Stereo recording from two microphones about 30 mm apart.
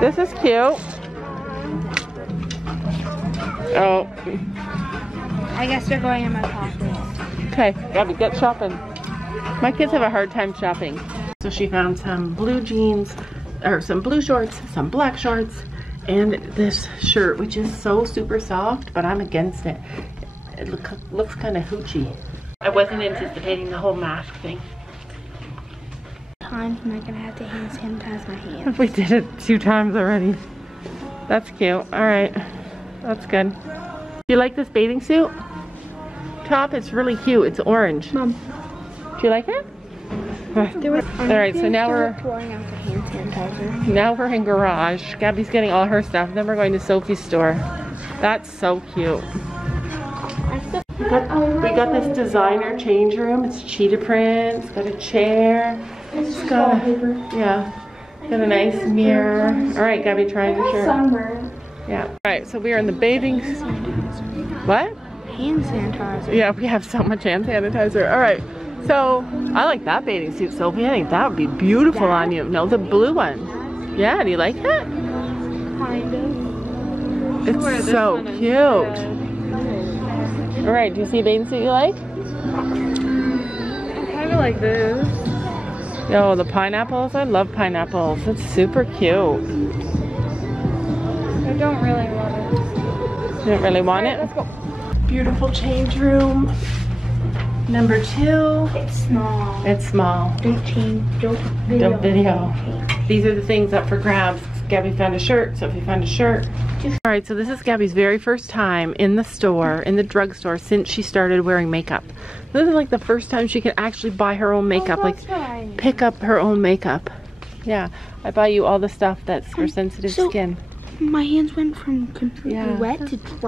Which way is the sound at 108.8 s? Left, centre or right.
Centre.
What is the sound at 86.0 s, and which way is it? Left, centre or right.
Speech, right.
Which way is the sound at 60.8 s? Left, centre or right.
Centre.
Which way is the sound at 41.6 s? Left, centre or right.
Right.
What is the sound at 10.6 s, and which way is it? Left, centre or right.
Speech, right.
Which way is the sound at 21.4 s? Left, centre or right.
Right.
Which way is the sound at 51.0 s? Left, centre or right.
Right.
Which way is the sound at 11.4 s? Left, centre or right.
Centre.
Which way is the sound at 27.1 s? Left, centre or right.
Centre.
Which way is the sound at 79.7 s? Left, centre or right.
Right.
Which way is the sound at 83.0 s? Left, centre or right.
Right.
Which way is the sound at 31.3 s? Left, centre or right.
Right.